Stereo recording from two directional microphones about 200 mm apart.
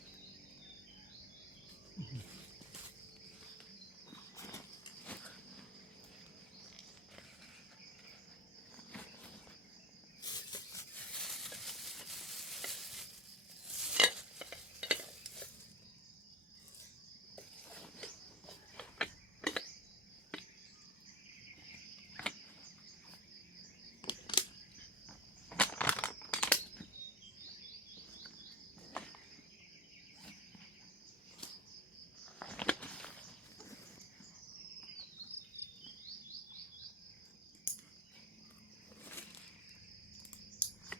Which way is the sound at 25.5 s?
5° left (ahead or behind).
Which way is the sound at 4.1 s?
15° left (ahead or behind).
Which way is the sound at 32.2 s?
5° left (ahead or behind).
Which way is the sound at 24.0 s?
25° left (ahead or behind).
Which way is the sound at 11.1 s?
Centre (ahead or behind).